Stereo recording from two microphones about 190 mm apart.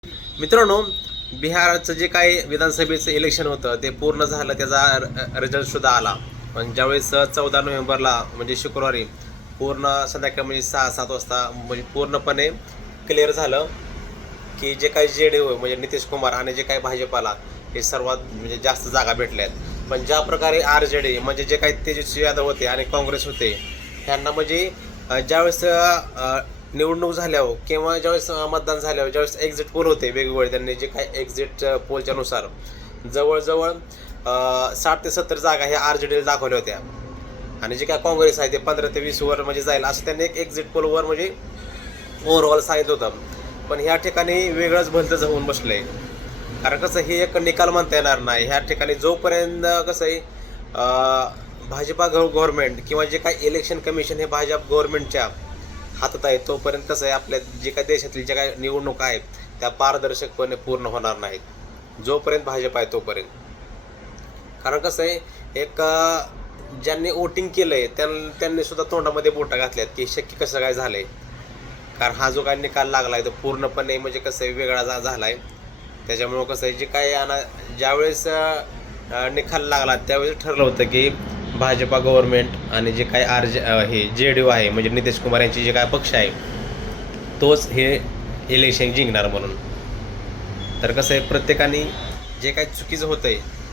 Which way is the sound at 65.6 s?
15° right (ahead or behind).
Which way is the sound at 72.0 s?
15° right (ahead or behind).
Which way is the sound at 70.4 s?
15° right (ahead or behind).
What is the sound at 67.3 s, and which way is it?
A man's voice, 15° right (ahead or behind).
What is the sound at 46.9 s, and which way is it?
A man's voice, 15° right (ahead or behind).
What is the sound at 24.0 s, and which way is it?
A man's voice, 15° right (ahead or behind).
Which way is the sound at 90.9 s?
15° right (ahead or behind).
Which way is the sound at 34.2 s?
15° right (ahead or behind).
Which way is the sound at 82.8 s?
15° right (ahead or behind).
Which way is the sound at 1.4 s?
15° right (ahead or behind).